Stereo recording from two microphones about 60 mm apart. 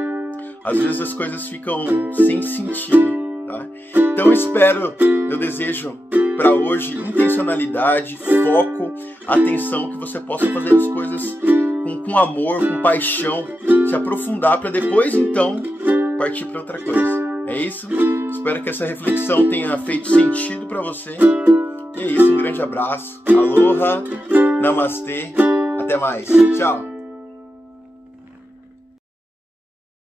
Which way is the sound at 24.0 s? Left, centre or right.
Right.